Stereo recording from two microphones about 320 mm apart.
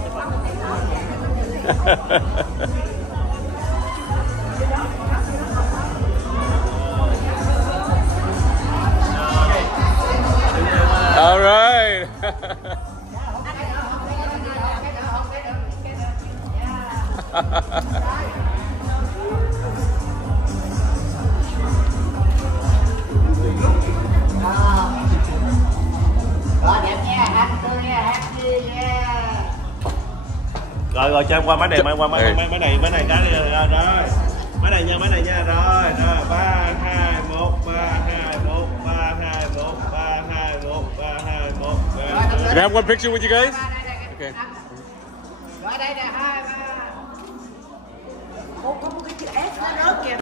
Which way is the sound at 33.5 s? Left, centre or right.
Right.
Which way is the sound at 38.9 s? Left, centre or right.
Right.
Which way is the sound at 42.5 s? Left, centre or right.
Centre.